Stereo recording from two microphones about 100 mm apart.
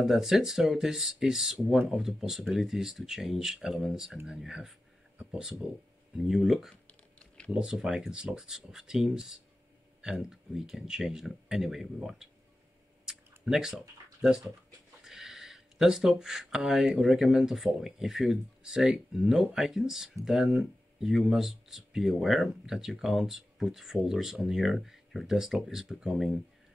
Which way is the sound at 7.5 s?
5° right (ahead or behind).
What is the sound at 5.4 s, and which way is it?
Speech, 5° right (ahead or behind).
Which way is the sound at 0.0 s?
5° right (ahead or behind).